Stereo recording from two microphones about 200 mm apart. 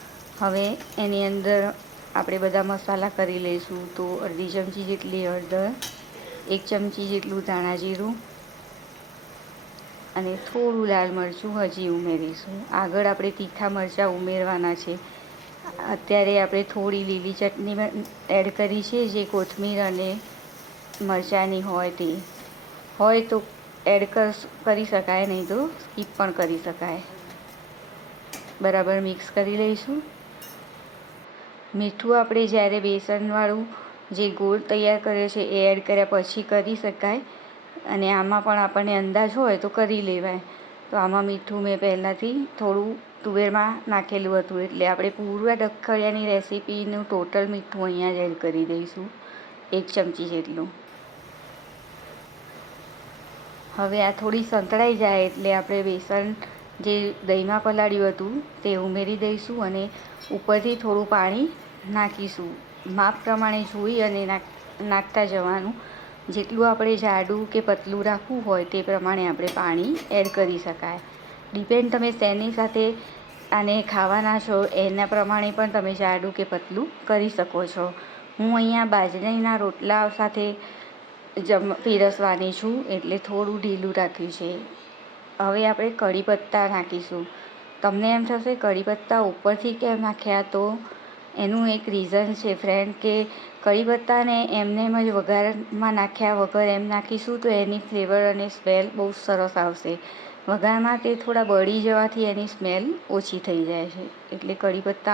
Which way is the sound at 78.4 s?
15° right (ahead or behind).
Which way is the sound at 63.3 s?
15° right (ahead or behind).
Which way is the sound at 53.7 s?
15° right (ahead or behind).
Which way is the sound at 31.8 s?
20° right (ahead or behind).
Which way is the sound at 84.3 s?
20° right (ahead or behind).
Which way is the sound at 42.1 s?
20° right (ahead or behind).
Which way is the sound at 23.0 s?
20° right (ahead or behind).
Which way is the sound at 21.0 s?
20° right (ahead or behind).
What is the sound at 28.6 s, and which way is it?
Speech, 20° right (ahead or behind).